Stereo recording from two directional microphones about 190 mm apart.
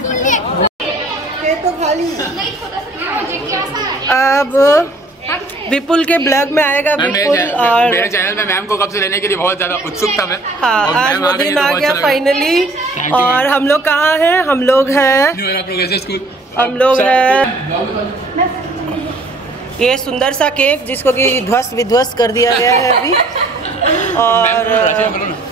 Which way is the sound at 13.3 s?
10° left (ahead or behind).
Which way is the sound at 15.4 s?
55° left (ahead or behind).